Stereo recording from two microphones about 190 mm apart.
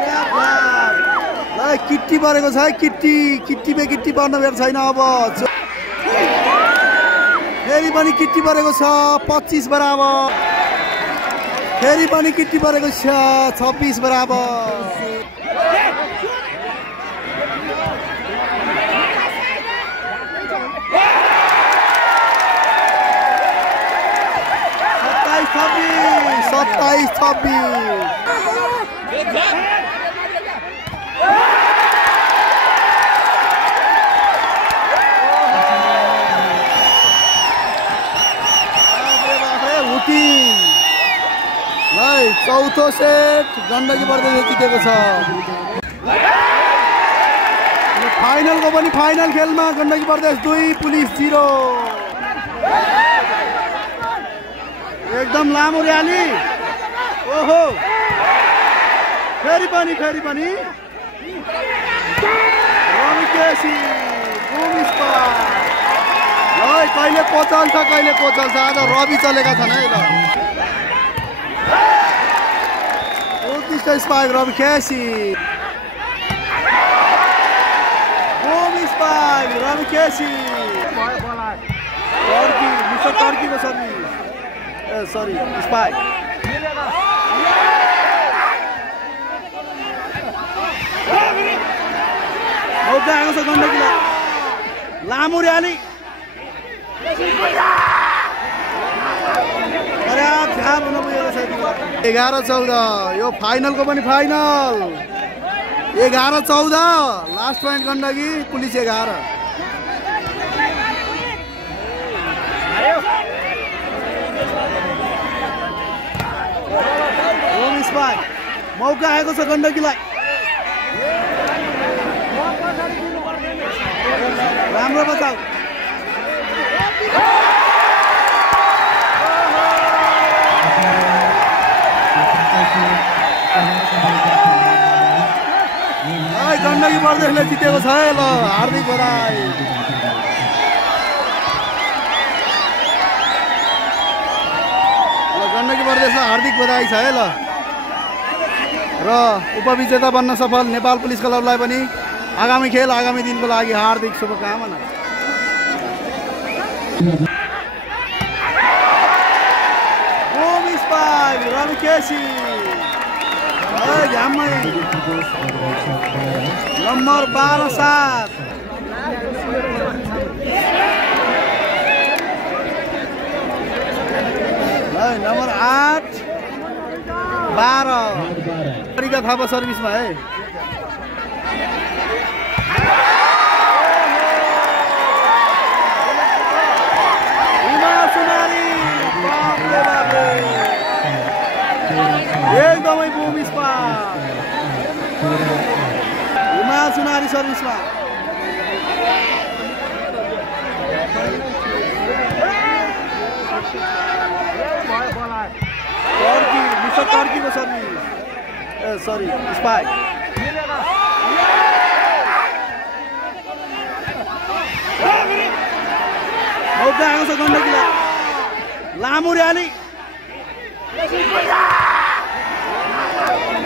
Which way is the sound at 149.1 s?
Centre (ahead or behind).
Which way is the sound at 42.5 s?
25° left (ahead or behind).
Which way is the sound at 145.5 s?
10° left (ahead or behind).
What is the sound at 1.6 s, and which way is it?
A man's voice, 20° left (ahead or behind).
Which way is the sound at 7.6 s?
15° left (ahead or behind).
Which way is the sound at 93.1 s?
15° left (ahead or behind).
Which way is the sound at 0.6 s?
Centre (ahead or behind).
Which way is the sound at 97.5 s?
5° right (ahead or behind).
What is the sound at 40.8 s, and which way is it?
Music, 35° right (ahead or behind).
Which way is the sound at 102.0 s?
5° left (ahead or behind).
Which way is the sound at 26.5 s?
20° left (ahead or behind).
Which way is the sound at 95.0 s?
15° left (ahead or behind).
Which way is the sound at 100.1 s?
15° left (ahead or behind).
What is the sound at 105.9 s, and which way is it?
Speech, 10° left (ahead or behind).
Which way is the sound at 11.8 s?
20° left (ahead or behind).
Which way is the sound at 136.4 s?
5° left (ahead or behind).